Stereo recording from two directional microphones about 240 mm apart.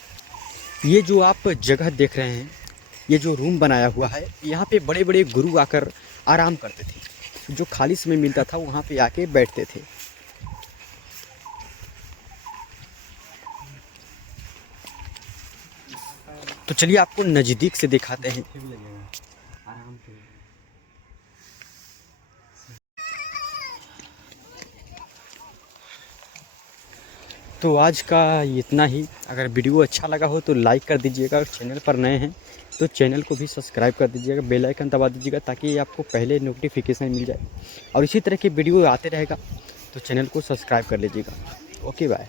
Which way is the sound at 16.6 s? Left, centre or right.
Left.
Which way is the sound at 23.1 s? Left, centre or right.
Left.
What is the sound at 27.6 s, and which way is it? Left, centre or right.
Speech, left.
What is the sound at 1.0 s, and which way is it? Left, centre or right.
Speech, left.